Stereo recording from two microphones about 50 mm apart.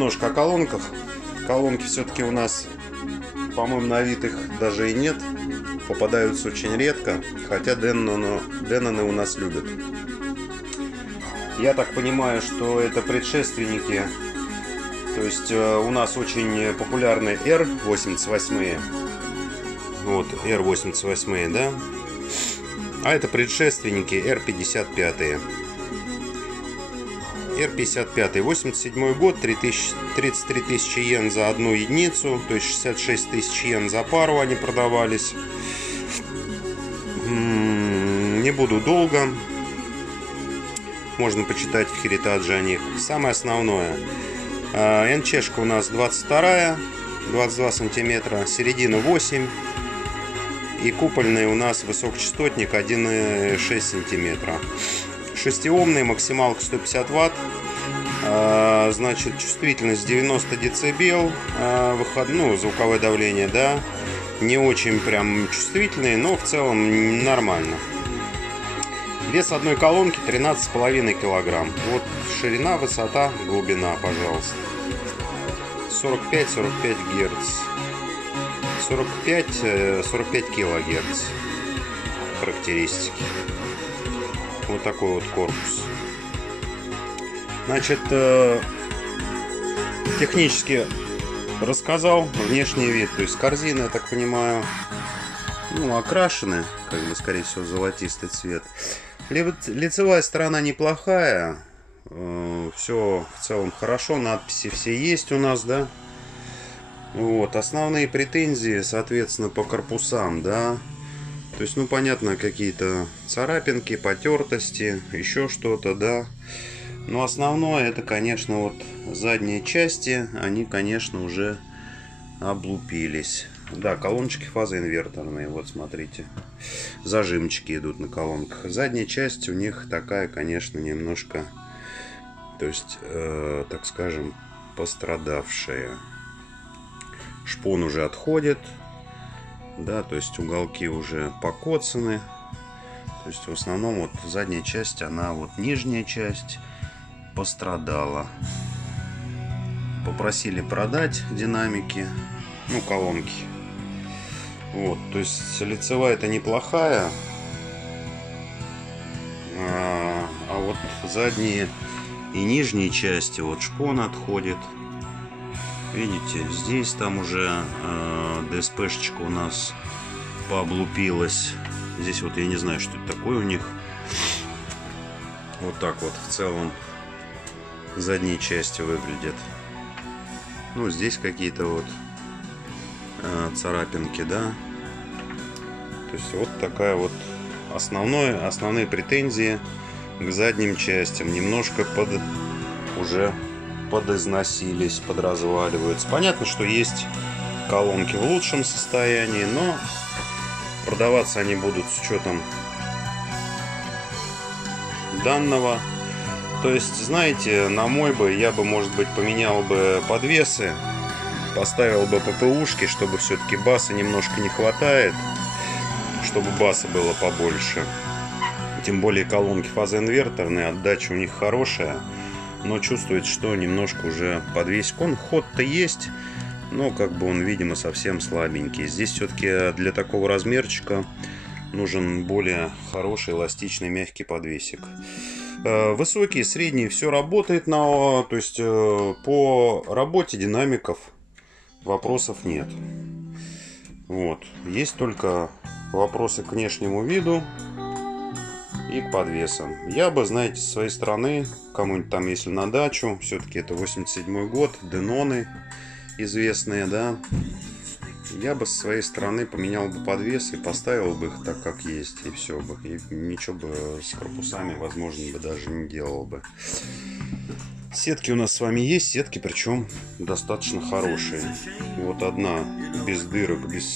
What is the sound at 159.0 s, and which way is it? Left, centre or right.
Music, centre.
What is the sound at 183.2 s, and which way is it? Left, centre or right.
Speech, centre.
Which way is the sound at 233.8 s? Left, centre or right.
Centre.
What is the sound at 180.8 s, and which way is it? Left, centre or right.
Speech, left.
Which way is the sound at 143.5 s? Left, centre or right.
Centre.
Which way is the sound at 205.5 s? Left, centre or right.
Centre.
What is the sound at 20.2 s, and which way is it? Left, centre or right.
Speech, centre.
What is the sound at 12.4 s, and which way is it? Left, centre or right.
Speech, centre.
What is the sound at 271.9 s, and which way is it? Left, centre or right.
Speech, centre.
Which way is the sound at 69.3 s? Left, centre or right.
Centre.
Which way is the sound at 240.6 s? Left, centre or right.
Centre.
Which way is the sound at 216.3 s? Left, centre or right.
Centre.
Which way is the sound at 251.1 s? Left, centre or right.
Centre.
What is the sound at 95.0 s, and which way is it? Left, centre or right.
Music, centre.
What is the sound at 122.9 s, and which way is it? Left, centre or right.
Speech, centre.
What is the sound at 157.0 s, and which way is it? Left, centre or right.
Music, right.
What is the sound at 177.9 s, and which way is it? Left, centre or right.
Speech, centre.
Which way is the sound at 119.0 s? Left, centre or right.
Centre.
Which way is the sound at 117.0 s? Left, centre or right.
Centre.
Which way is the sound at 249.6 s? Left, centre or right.
Right.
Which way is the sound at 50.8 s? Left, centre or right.
Centre.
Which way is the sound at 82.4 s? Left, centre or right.
Centre.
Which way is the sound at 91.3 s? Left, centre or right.
Centre.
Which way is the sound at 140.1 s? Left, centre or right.
Centre.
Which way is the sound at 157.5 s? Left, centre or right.
Left.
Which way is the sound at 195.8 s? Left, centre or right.
Centre.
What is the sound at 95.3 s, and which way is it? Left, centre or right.
Music, right.